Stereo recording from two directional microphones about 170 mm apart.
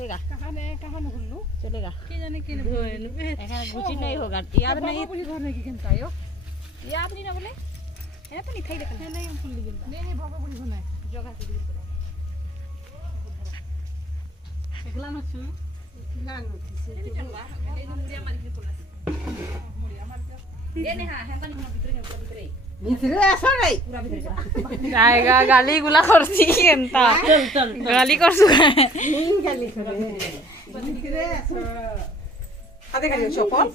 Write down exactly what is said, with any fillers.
चलेगा गुची नहीं होगा याद नहीं घर में की केनता यो याद नहीं ना बोले है पनि खाइ देखा नहीं हम फुल गेल नहीं नहीं बाबा बुढ़ी बनाए जगह से दूर एकला न छु ना न से चलवा ए मुड़िया मार के बोला मुड़िया मार के ये नहीं हां है पनि भीतर है भीतर भीतर आसा रे पूरा भीतर जाएगा गाली गुला करसी केनता चल चल गाली करसु नहीं गाली करे भीतर आसा आधे गाली चप्पल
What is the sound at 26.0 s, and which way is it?
A woman's voice, 10° left (ahead or behind).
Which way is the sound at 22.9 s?
5° left (ahead or behind).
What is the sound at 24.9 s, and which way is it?
A woman's voice, 15° right (ahead or behind).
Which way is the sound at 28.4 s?
25° left (ahead or behind).